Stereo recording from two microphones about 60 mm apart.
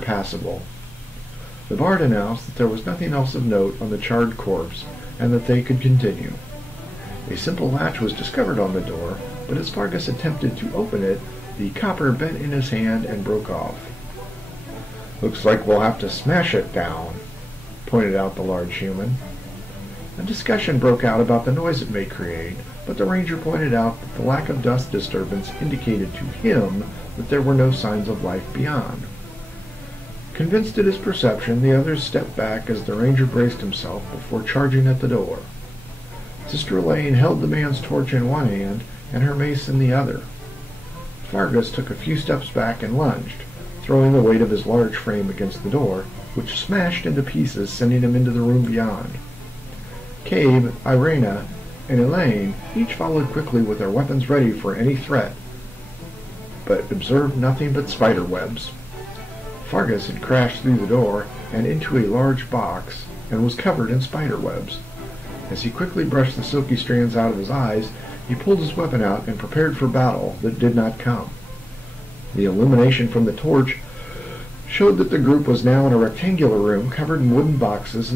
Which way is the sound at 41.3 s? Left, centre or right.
Centre.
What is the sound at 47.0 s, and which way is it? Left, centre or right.
Speech, centre.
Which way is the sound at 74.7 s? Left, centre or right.
Left.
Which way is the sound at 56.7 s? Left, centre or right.
Left.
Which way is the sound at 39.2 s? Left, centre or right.
Centre.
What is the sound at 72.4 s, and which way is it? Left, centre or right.
Speech, left.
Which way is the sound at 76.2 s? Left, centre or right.
Left.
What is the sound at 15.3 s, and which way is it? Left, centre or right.
Speech, left.